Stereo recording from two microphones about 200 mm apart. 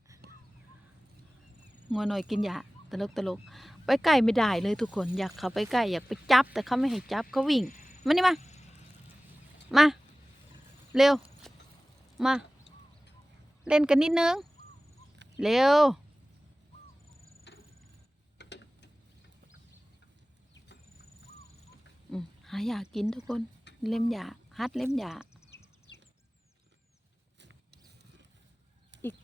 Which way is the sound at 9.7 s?
Centre (ahead or behind).